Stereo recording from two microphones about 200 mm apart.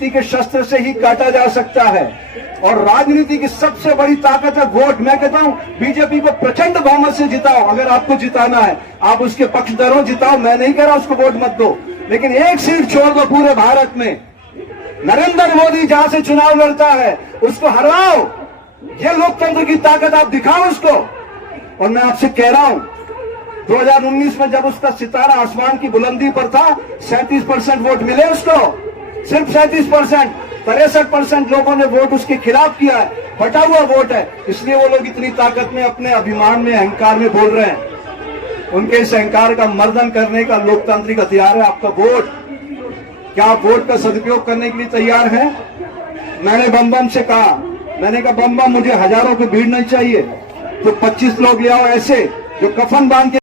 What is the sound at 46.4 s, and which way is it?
A man's voice, 50° left (ahead or behind).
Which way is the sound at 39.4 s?
50° left (ahead or behind).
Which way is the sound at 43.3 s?
50° left (ahead or behind).